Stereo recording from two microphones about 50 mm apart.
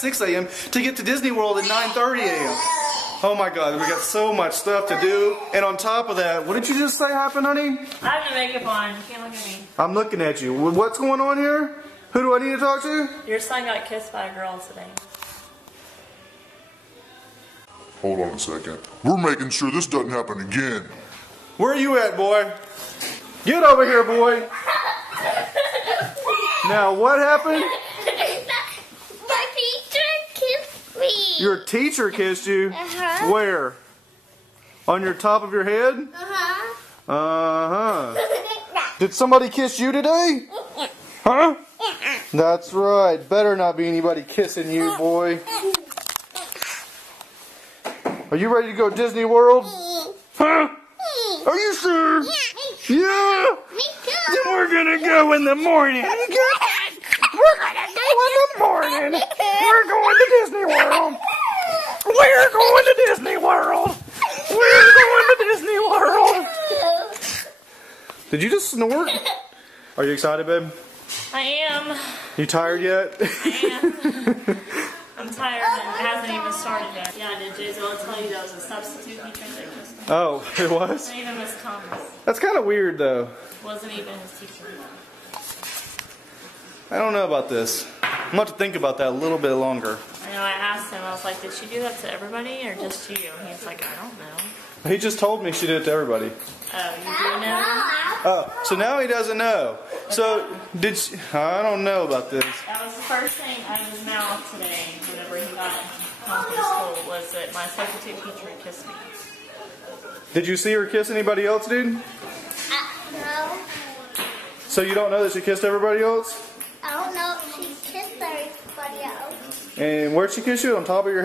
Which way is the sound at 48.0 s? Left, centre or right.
Centre.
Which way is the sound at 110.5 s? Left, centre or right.
Centre.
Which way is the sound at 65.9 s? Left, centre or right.
Centre.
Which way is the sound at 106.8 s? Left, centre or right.
Centre.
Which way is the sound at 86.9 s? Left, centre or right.
Centre.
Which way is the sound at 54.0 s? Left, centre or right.
Centre.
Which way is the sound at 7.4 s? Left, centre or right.
Right.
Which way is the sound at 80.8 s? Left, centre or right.
Centre.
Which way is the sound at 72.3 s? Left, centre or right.
Centre.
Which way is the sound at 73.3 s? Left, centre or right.
Centre.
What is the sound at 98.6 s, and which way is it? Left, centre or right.
A woman's voice, centre.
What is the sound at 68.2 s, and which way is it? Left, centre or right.
A woman's voice, centre.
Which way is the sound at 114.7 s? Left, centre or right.
Centre.